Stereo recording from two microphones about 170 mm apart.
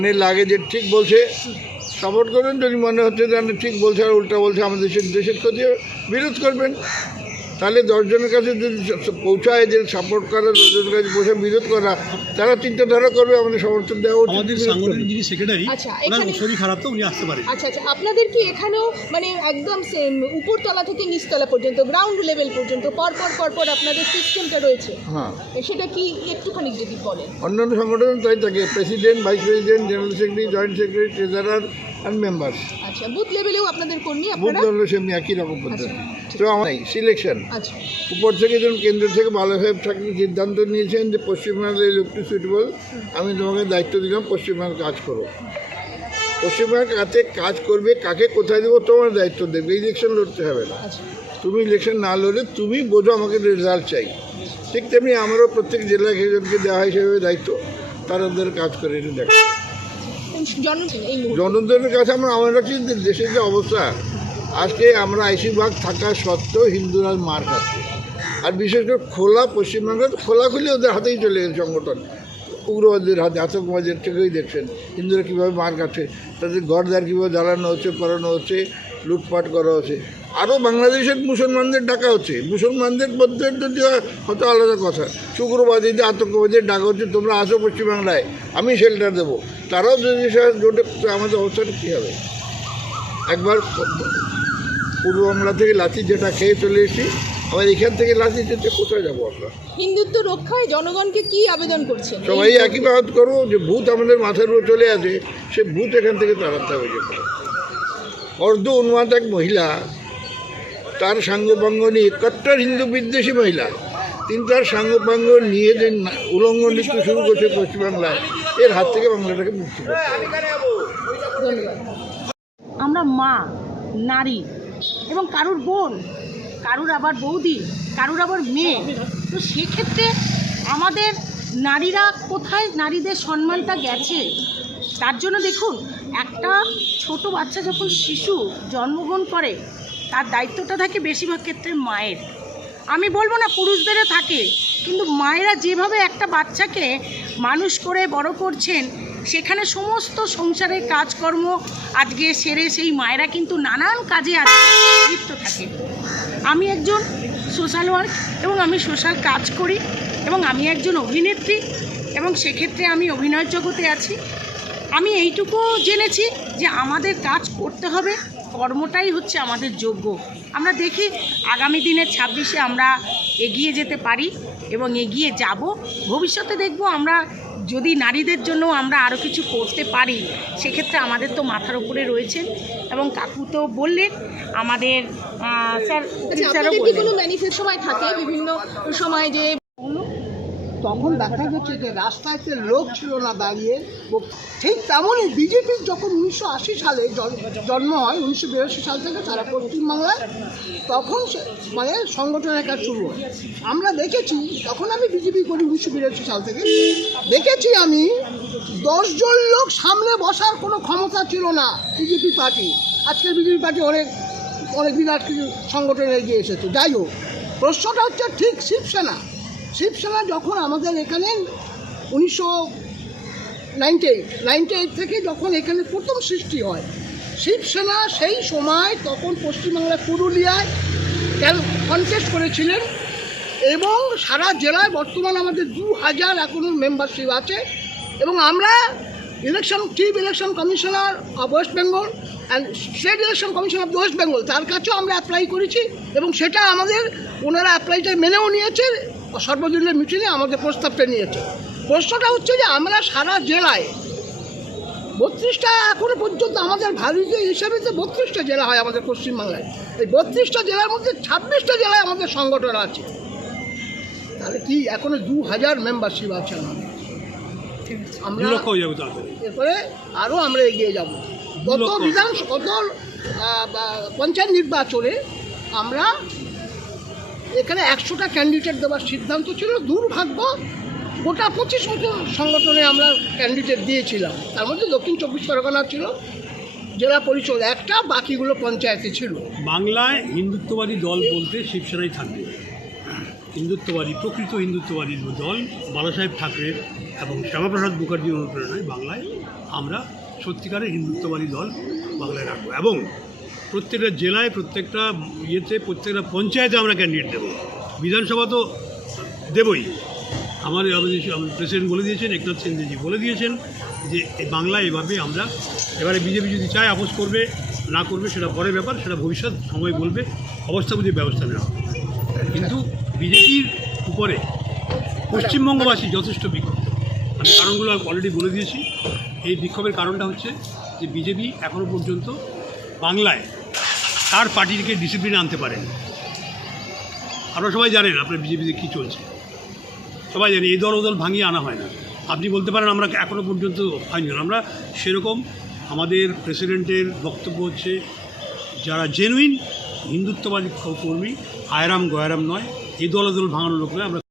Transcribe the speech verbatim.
লাগে যে ঠিক বলছে সাপোর্ট করবেন, যদি মনে হচ্ছে যে ঠিক বলছে আর উল্টা বলছে আমাদের দেশের দেশের ক্ষতি বিরোধ করবেন। তাহলে দশজনের কাছে যদি পৌঁছায় যে সাপোর্ট করা, দশজনের কাছে পৌঁছে বিরোধ করা, তারা চিন্তাধারা করবে আমাদের সমর্থন দেওয়া উচিত। আমাদের সাংগঠনিক যিনি সেক্রেটারি, ওনার শরীর খারাপ তো উনি আসতে পারেন। আচ্ছা আচ্ছা, আপনাদের কি এখানেও মানে একদম উপরতলা থেকে নিচতলা পর্যন্ত গ্রাউন্ড লেভেল পর্যন্ত পরপর পরপর আপনাদের সিস্টেমটা রয়েছে? হ্যাঁ, সেটা কি একটুখানি যদি বলেন। অন্যান্য সংগঠন তাই থাকে, president, vice president, general secretary, joint secretary, treasurer আর মেম্বার। আচ্ছা, বুথ লেভেলেও আপনাদের কর্মী? বুথ লেভেলে সেমনি একই রকম পদ্ধতি। তো আমার সিলেকশন আচ্ছা উপর থেকে যেমন কেন্দ্র থেকে ভালো সাহেব ঠাকুর সিদ্ধান্ত নিয়েছেন যে পশ্চিমবঙ্গের লোকটি সুইটেবল, আমি তোমাকে দায়িত্ব দিলাম পশ্চিমবঙ্গের কাজ করো। পশ্চিমবঙ্গের কাছে কাজ করবে, কাকে কোথায় দেবো তোমার দায়িত্ব দেবে। ইলেকশন লড়তে হবে না, তুমি ইলেকশন না লড়লে তুমি বোঝো আমাকে রেজাল্ট চাই। ঠিক তেমনি আমারও প্রত্যেক জেলায় একজনকে দেওয়া হয় সেভাবে দায়িত্ব, তারা ওদের কাজ করে এটা দেখা। জনগণের কাছে আমরা আমার রাখছি দেশের যে অবস্থা আজকে, আমরা আইসি ভাগ থাকা সত্ত্বেও হিন্দুরা মার খাচ্ছে। আর বিশেষ করে খোলা পশ্চিমবঙ্গের খোলাখুলি ওদের হাতেই চলে গেছে সংগঠন, উগ্রবাদীদের হাতে, আতঙ্কবাদের থেকেই দেখছেন হিন্দুরা কীভাবে মার খাচ্ছে, তাদের ঘরদার কীভাবে জ্বালানো হচ্ছে, পড়ানো হচ্ছে, লুটপাট করা হচ্ছে। আরও বাংলাদেশের মুসলমানদের ডাকা হচ্ছে, মুসলমানদের মধ্যে যদি হয়তো আলাদা কথা, উগ্রবাদীদের আতঙ্কবাদীদের ডাকা হচ্ছে তোমরা আসো পশ্চিমবাংলায়, আমি শেল্টার দেবো। তারাও যদি জোটে আমাদের অবস্থাটা কী হবে। একবার পূর্ব বাংলা থেকে লাঠি যেটা খেয়ে চলে এসেছি, আবার এখান থেকে লাঠি যেতে কোথায় যাবো আমরা? হিন্দুত্ব রক্ষায় জনগণকে কি আবেদন করছেন? সবাই একই বাদ করবো যে ভূত আমাদের মাথার উপর চলে আসে, সে ভূত এখান থেকে তাড়াতে হবে। যে অর্ধ উন্মাদ এক মহিলা, তার সাঙ্গপাঙ্গ নিয়ে, কট্টর হিন্দু বিদ্বেষী মহিলা, তিনি তার সাঙ্গপাঙ্গ নিয়ে যে উলঙ্গ নৃত্য শুরু করছে পশ্চিমবাংলায়, এর হাত থেকে বাংলাটাকে মুক্তি করতে হবে। আমরা মা, নারী এবং কারুর বোন, কারুর আবার বৌদি, কারুর আবার মেয়ে। তো সেক্ষেত্রে আমাদের নারীরা কোথায় নারীদের সম্মানটা গেছে, তার জন্য দেখুন একটা ছোট বাচ্চা যখন শিশু জন্মগ্রহণ করে তার দায়িত্বটা থাকে বেশিরভাগ ক্ষেত্রে মায়ের। আমি বলবো না পুরুষদেরও থাকে, কিন্তু মায়েরা যেভাবে একটা বাচ্চাকে মানুষ করে বড় করছেন, সেখানে সমস্ত সংসারের কাজকর্ম আজকে সেরে সেই মায়েরা কিন্তু নানান কাজে আজকে লিপ্ত থাকে। আমি একজন সোশ্যাল ওয়ার্ক এবং আমি সোশ্যাল কাজ করি এবং আমি একজন অভিনেত্রী এবং সেক্ষেত্রে আমি অভিনয় জগতে আছি। আমি এইটুকু জেনেছি যে আমাদের কাজ করতে হবে, কর্মটাই হচ্ছে আমাদের যোগ্য। আমরা দেখি আগামী দিনের ছাব্বিশে আমরা এগিয়ে যেতে পারি এবং এগিয়ে যাব। ভবিষ্যতে দেখব আমরা যদি নারীদের জন্য আমরা আরও কিছু করতে পারি, সেক্ষেত্রে আমাদের তো মাথার উপরে রয়েছেন এবং কাকু তো বললেন আমাদের স্যার। কোনো ম্যানিফেস্টো সময় থাকে বিভিন্ন সময় যে তখন দেখা যাচ্ছে যে রাস্তাতে লোক ছিল না দাঁড়িয়ে। ঠিক তেমনই বিজেপির যখন উনিশশো আশি সালে জন্ম হয়, উনিশশো বিরাশি সাল থেকে সারা পশ্চিমবাংলায় তখন মানে সংগঠনের কাজ শুরু হয়। আমরা দেখেছি, তখন আমি বিজেপি করি উনিশশো বিরাশি সাল থেকে, দেখেছি আমি দশজন লোক সামনে বসার কোনো ক্ষমতা ছিল না বিজেপি পার্টি। আজকের বিজেপি পার্টি অনেক অনেক বিরাট কিছু সংগঠনে এগিয়ে এসেছে। যাই হোক, প্রশ্নটা হচ্ছে ঠিক শিবসেনা শিবসেনা যখন আমাদের এখানে উনিশশো নাইনটি এইট নাইনটি এইট থেকে যখন এখানে প্রথম সৃষ্টি হয় শিবসেনা, সেই সময় তখন পশ্চিমবাংলার পুরুলিয়ায় কনটেস্ট করেছিলেন এবং সারা জেলায় বর্তমান আমাদের দু হাজার এখনও মেম্বারশিপ আছে। এবং আমরা election chief election commissioner of West Bengal and state election commission of West Bengal, তার কাছেও আমরা অ্যাপ্লাই করেছি এবং সেটা আমাদের ওনারা অ্যাপ্লাইটা মেনেও নিয়েছে, সর্বদলীয় মিটিংয়ে আমাদের প্রস্তাবটা নিয়েছে। প্রশ্নটা হচ্ছে যে আমরা সারা জেলায় বত্রিশটা এখনও পর্যন্ত আমাদের ভারতীয় হিসাবে তো বত্রিশটা জেলা হয় আমাদের পশ্চিমবাংলায়। এই বত্রিশটা জেলার মধ্যে ছাব্বিশটা জেলায় আমাদের সংগঠন আছে। তাহলে কি এখনও দু হাজার মেম্বারশিপ আছে আমাদের। আমরা এরপরে আরও আমরা এগিয়ে যাব। গত বিধান গত পঞ্চায়েত নির্বাচনে আমরা এখানে একশোটা ক্যান্ডিডেট দেওয়ার সিদ্ধান্ত ছিল। দুর্ভাগ্য, গোটা পঁচিশ মতো সংগঠনে আমরা ক্যান্ডিডেট দিয়েছিলাম। তার মধ্যে দক্ষিণ চব্বিশ পরগনা ছিল জেলা পরিষদ একটা, বাকিগুলো পঞ্চায়েতে ছিল। বাংলায় হিন্দুত্ববাদী দল বলতে শিবসেনাই থাকবে। হিন্দুত্ববাদী, প্রকৃত হিন্দুত্ববাদী দল বালাসাহেব ঠাকুরের এবং শ্যামাপ্রসাদ মুখার্জির অনুপ্রেরণায় বাংলায় আমরা সত্যিকারের হিন্দুত্ববাদী দল বাংলায় রাখবো এবং প্রত্যেকটা জেলায়, প্রত্যেকটা ইয়েতে, প্রত্যেকটা পঞ্চায়েতে আমরা ক্যান্ডিডেট দেবো। বিধানসভা তো দেবই। আমাদের প্রেসিডেন্ট বলে দিয়েছেন, একনাথ সিন্ধেজি বলে দিয়েছেন যে এই বাংলায় এভাবে আমরা, এবারে বিজেপি যদি চায় আপোষ করবে, না করবে সেটা পরের ব্যাপার, সেটা ভবিষ্যৎ সময় বলবে, অবস্থা বুঝে ব্যবস্থা নেওয়া। কিন্তু বিজেপির উপরে পশ্চিমবঙ্গবাসী যথেষ্ট বিক্ষোভ। আমি কারণগুলো অলরেডি বলে দিয়েছি। এই বিক্ষোভের কারণটা হচ্ছে যে বিজেপি এখনও পর্যন্ত বাংলায় তার পার্টিকে ডিসিপ্লিনে আনতে পারেন। আপনারা সবাই জানেন আপনার বিজেপিতে কী চলছে, সবাই জানেন। এই দল ও দল ভাঙিয়ে আনা হয় না। আপনি বলতে পারেন আমরা এখনও পর্যন্ত হয়নি, আমরা সেরকম। আমাদের প্রেসিডেন্টের বক্তব্য হচ্ছে যারা জেনুইন হিন্দুত্ববাদী কর্মী, আয়রাম গয়রাম নয়, এই দল ও দল ভাঙানোর লোক নয়। আমরা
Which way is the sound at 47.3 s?
5° right (ahead or behind).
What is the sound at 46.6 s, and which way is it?
A man's voice, centre (ahead or behind).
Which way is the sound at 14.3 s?
25° right (ahead or behind).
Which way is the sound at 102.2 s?
Centre (ahead or behind).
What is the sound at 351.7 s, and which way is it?
A man's voice, centre (ahead or behind).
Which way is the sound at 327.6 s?
10° left (ahead or behind).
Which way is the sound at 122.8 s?
15° right (ahead or behind).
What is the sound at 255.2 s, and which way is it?
A woman's voice, 5° right (ahead or behind).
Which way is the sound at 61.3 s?
5° right (ahead or behind).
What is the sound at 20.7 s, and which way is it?
Speech, 30° left (ahead or behind).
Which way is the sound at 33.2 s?
30° left (ahead or behind).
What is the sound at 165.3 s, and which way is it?
A man's voice, 5° right (ahead or behind).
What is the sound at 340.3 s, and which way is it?
A man's voice, centre (ahead or behind).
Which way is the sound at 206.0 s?
15° right (ahead or behind).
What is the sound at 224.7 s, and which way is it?
A man's voice, centre (ahead or behind).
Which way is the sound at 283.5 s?
Centre (ahead or behind).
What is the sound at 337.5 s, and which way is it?
A man's voice, centre (ahead or behind).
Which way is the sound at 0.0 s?
5° right (ahead or behind).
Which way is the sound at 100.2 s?
30° left (ahead or behind).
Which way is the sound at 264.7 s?
Centre (ahead or behind).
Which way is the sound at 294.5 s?
Centre (ahead or behind).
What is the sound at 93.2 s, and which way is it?
A man's voice, centre (ahead or behind).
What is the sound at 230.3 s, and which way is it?
A man's voice, centre (ahead or behind).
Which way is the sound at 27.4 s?
5° right (ahead or behind).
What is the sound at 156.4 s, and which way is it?
A woman's voice, centre (ahead or behind).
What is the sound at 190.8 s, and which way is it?
A woman's voice, 20° right (ahead or behind).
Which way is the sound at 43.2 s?
10° right (ahead or behind).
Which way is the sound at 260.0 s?
5° right (ahead or behind).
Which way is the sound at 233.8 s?
5° right (ahead or behind).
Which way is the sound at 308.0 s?
Centre (ahead or behind).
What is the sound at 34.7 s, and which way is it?
A man's voice, 5° right (ahead or behind).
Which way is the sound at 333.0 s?
5° left (ahead or behind).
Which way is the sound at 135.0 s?
10° right (ahead or behind).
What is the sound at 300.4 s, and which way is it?
A man's voice, 5° right (ahead or behind).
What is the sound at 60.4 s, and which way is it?
Speech, 35° left (ahead or behind).